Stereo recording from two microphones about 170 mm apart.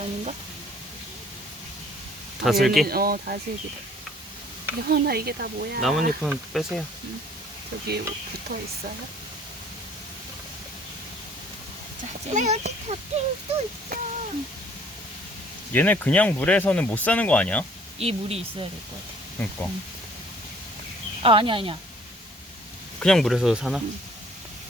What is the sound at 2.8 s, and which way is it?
Speech, 60° right (ahead or behind).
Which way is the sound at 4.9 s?
65° right (ahead or behind).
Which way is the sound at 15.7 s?
10° left (ahead or behind).